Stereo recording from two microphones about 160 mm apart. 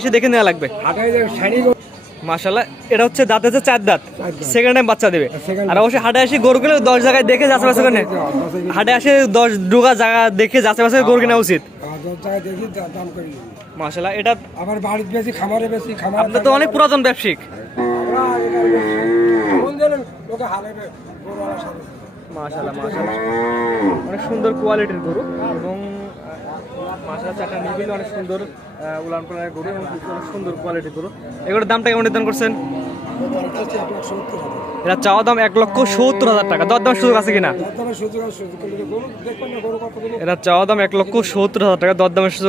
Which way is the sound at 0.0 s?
5° left (ahead or behind).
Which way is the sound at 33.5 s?
55° left (ahead or behind).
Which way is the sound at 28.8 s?
5° right (ahead or behind).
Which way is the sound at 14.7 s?
55° left (ahead or behind).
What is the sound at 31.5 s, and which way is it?
Speech, 5° left (ahead or behind).